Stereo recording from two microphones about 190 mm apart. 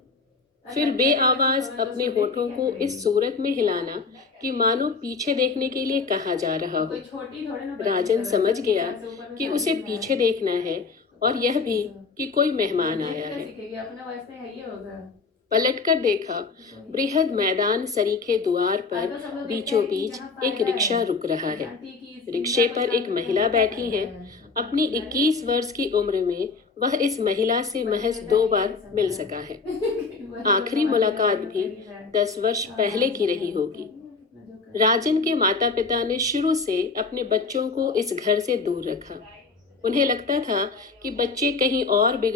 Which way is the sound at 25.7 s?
50° right (ahead or behind).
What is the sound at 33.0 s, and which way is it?
A woman's voice, 45° right (ahead or behind).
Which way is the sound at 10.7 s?
50° right (ahead or behind).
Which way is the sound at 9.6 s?
20° right (ahead or behind).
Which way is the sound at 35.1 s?
45° right (ahead or behind).